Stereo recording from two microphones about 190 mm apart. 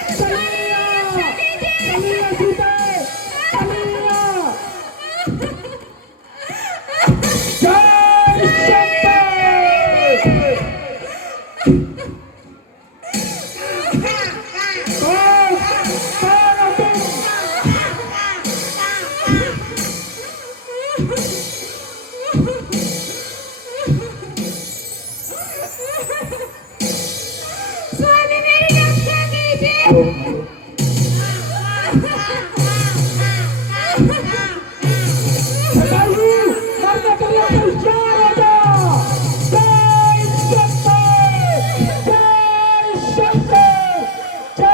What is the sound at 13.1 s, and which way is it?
Music, 55° right (ahead or behind).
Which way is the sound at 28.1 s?
55° right (ahead or behind).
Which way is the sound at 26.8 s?
55° right (ahead or behind).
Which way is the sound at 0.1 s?
55° right (ahead or behind).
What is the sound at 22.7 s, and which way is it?
Music, 55° right (ahead or behind).